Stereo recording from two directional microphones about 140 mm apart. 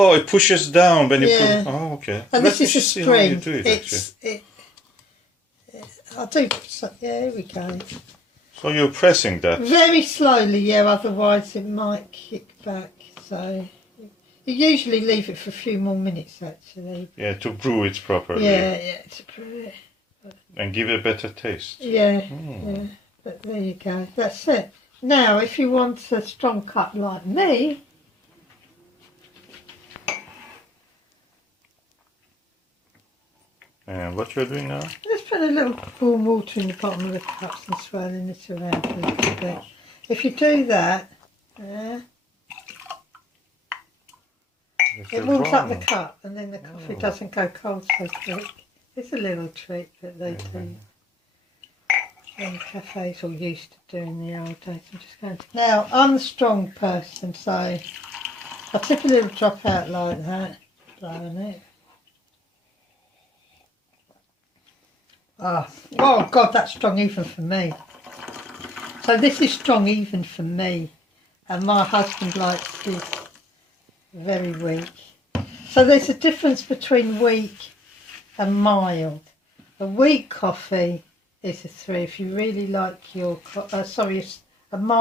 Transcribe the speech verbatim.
Oh, it pushes down when you yeah. put. Oh, okay. And Let this is a spring. Do it, it's. It, it, I'll do. Yeah, here we go. So you're pressing that very slowly, yeah. Otherwise, it might kick back. So you usually leave it for a few more minutes, actually. Yeah, to brew it properly. Yeah, yeah, to brew it. And give it a better taste. Yeah, mm. yeah. But there you go. That's it. Now, if you want a strong cut like me, and what you're doing now? Just put a little warm water in the bottom of the cups and swirling it around a little bit. If you do that, yeah, it warms up the cup, and then the coffee oh. doesn't go cold so quick. It's a little trick that they mm-hmm. do. And cafes all used to do in the old days. I'm just going to... Now, I'm a strong person, so I'll tip a little drop out like that, blowing it. Oh, oh God, that's strong even for me. So this is strong even for me, and my husband likes this very weak. So there's a difference between weak and mild. A weak coffee is a three. If you really like your, uh, sorry, a mild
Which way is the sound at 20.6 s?
5° right (ahead or behind).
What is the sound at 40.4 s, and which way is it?
Speech, 30° left (ahead or behind).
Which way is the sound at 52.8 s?
25° left (ahead or behind).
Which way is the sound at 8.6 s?
5° left (ahead or behind).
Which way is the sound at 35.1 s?
35° left (ahead or behind).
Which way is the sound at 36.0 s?
35° left (ahead or behind).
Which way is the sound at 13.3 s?
55° left (ahead or behind).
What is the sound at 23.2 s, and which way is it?
Speech, 55° left (ahead or behind).